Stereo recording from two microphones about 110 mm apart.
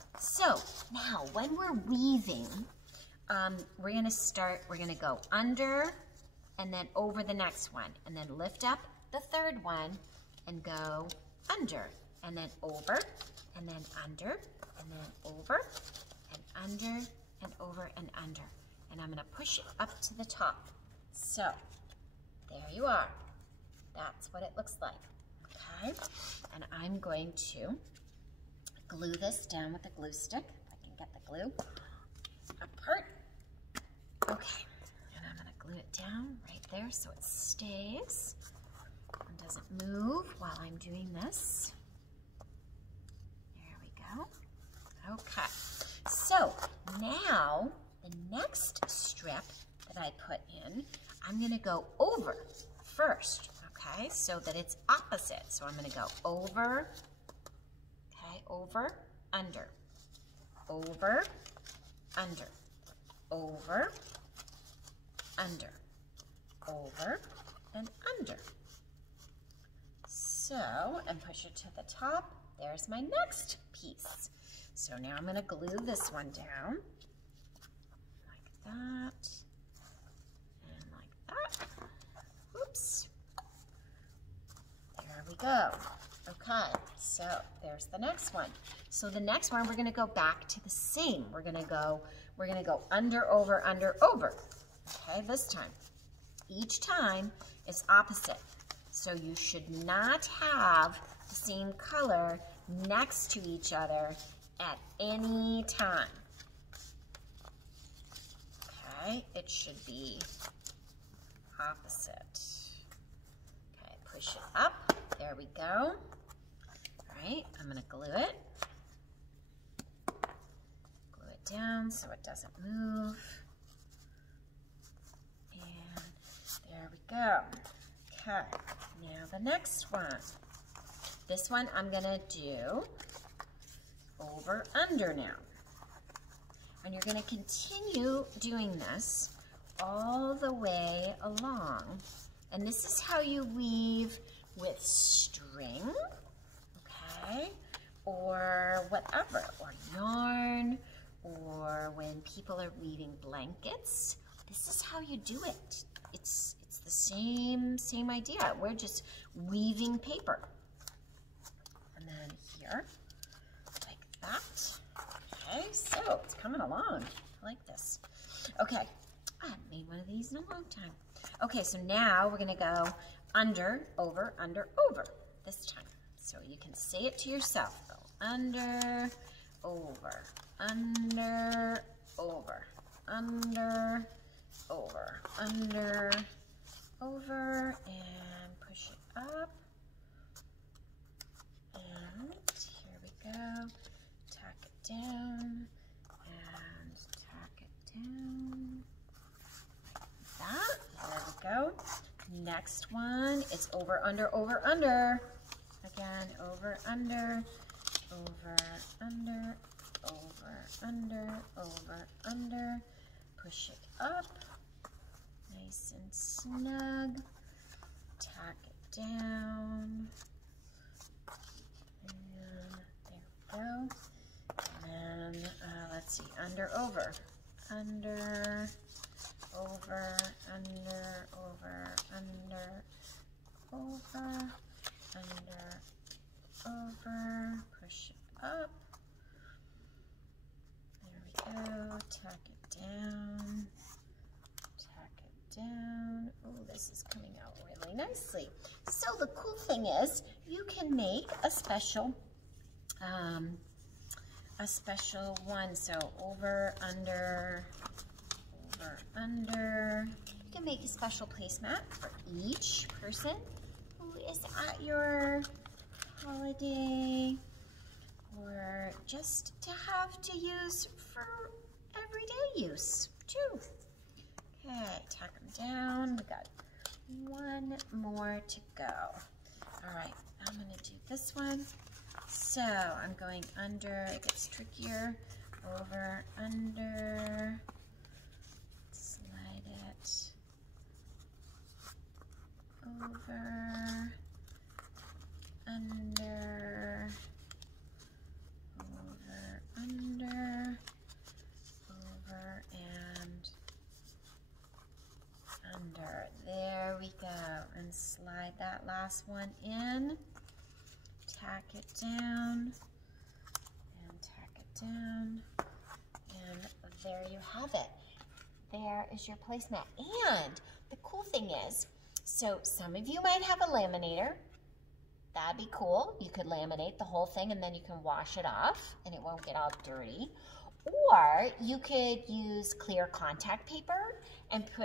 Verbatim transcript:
So now when we're weaving, um, we're gonna start, we're gonna go under and then over the next one, and then lift up the third one and go under, and then over, and then under, and then over, and under, and over, and under. And I'm gonna push it up to the top. So, there you are. That's what it looks like, okay? And I'm going to glue this down with a glue stick, if I can get the glue apart. Okay, and I'm gonna glue it down right there so it stays and doesn't move while I'm doing this. There we go. Okay, so now the next strip that I put in, I'm gonna go over first, okay, so that it's opposite. So I'm gonna go over, okay, over, under, over, under, over, under, over, and under. So, and push it to the top. There's my next piece. So now I'm gonna glue this one down like that and like that. Oops. There we go. Okay, so there's the next one. So the next one, we're gonna go back to the same. We're gonna go, we're gonna go under, over, under, over. Okay, this time. Each time is opposite. So you should not have the same color next to each other at any time. Okay, it should be opposite. Okay, push it up. There we go. All right, I'm gonna glue it. Glue it down so it doesn't move. And there we go. Okay, now the next one. This one I'm gonna do over, under now. And you're gonna continue doing this all the way along. And this is how you weave with string, okay? Or whatever, or yarn, or when people are weaving blankets. This is how you do it. It's, it's the same, same idea. We're just weaving paper. And then here, like that. Okay, so it's coming along. I like this. Okay, I haven't made one of these in a long time. Okay, so now we're gonna go under, over, under, over this time. So you can say it to yourself. Go under, over, under, over, under, over, under, over and push it up. And here we go. Tack it down and tack it down like that. There we go. Next one is over, under, over, under. Again, over, under, over, under, over, under, over, under. Push it up, nice and snug. Tack it down. And there we go. And then uh, let's see, under, over, under, over, under, over, under, over, under, over, push it up. There we go, tack it down, tack it down. Oh, this is coming out really nicely. So the cool thing is you can make a special, um, a special one. So over, under, over, under. You can make a special placemat for each person who is at your holiday, or just to have to use for everyday use too. Okay, tack them down. We got one more to go. All right, I'm gonna do this one. So I'm going under, it gets trickier, over, under, slide it, over, under, over, under, over, and under. There we go. And slide that last one in. Tack it down. And tack it down. And there you have it. There is your placemat. And the cool thing is, so some of you might have a laminator. That'd be cool. You could laminate the whole thing and then you can wash it off and it won't get all dirty. Or you could use clear contact paper and put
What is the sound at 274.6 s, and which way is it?
A woman's voice, 30° left (ahead or behind).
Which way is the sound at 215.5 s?
30° left (ahead or behind).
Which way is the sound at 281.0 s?
35° left (ahead or behind).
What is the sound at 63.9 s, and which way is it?
Dog, 30° right (ahead or behind).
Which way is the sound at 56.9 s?
35° right (ahead or behind).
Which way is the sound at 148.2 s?
30° left (ahead or behind).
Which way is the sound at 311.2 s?
25° left (ahead or behind).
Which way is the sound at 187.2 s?
30° left (ahead or behind).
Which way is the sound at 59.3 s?
30° left (ahead or behind).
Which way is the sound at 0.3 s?
35° left (ahead or behind).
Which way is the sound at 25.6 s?
35° left (ahead or behind).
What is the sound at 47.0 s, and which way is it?
Speech, 35° left (ahead or behind).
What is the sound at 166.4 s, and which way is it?
A woman's voice, 40° left (ahead or behind).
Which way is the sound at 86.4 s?
40° left (ahead or behind).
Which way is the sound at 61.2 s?
30° right (ahead or behind).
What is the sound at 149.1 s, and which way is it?
Zipper, 30° left (ahead or behind).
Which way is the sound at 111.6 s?
30° left (ahead or behind).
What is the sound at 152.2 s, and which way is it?
A woman's voice, 30° left (ahead or behind).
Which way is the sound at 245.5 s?
30° left (ahead or behind).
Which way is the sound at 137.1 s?
30° left (ahead or behind).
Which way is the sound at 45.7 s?
35° left (ahead or behind).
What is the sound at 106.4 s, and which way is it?
Shuffling cards, 30° right (ahead or behind).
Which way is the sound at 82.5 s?
30° left (ahead or behind).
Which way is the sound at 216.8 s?
30° left (ahead or behind).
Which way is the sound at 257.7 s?
25° right (ahead or behind).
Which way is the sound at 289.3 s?
30° left (ahead or behind).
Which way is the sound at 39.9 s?
30° left (ahead or behind).